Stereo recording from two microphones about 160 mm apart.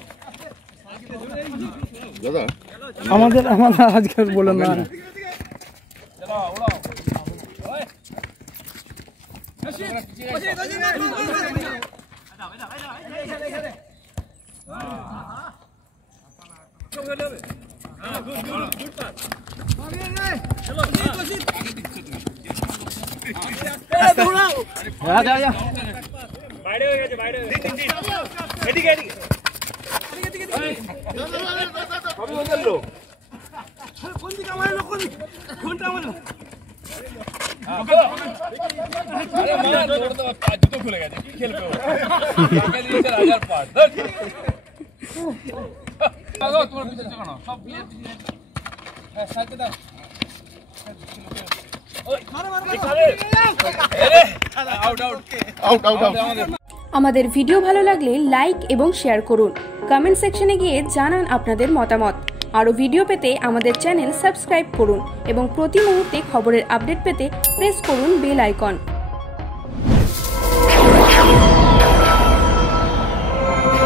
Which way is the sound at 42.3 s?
30° right (ahead or behind).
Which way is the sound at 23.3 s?
90° right.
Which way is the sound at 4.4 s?
5° left (ahead or behind).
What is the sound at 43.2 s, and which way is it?
Speech, 75° right (ahead or behind).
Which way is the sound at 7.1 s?
50° left (ahead or behind).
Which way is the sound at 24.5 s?
15° left (ahead or behind).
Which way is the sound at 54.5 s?
25° right (ahead or behind).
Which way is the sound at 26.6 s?
65° left (ahead or behind).